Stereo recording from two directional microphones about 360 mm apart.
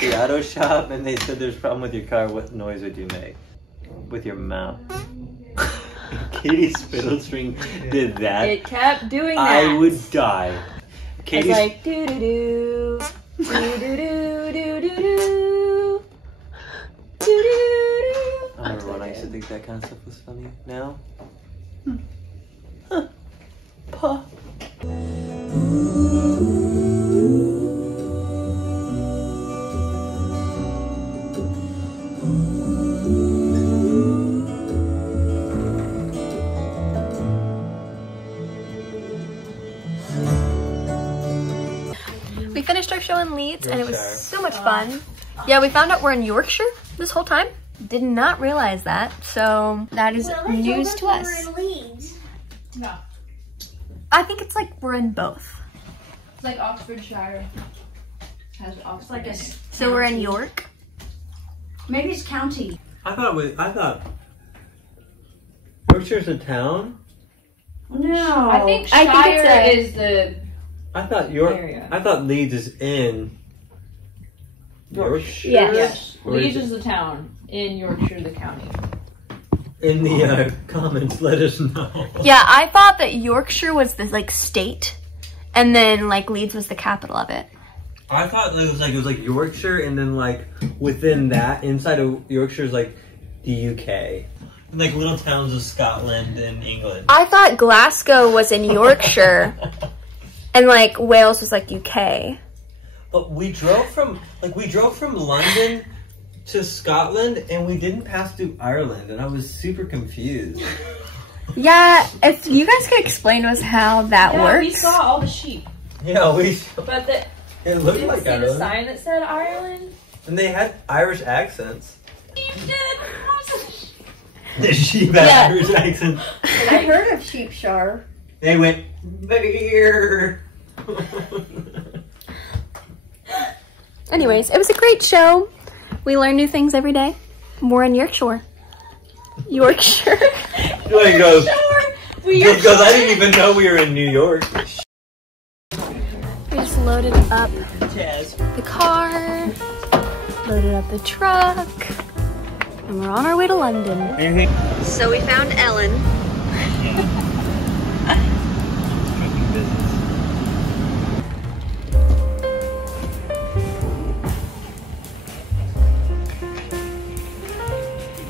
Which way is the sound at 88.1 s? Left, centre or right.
Left.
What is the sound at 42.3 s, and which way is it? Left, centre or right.
Speech, centre.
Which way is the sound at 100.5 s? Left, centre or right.
Centre.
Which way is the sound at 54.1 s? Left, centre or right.
Centre.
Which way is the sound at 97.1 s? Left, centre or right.
Centre.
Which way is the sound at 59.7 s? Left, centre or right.
Centre.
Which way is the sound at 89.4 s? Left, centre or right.
Centre.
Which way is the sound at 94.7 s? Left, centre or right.
Left.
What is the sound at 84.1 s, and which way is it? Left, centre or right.
Speech, centre.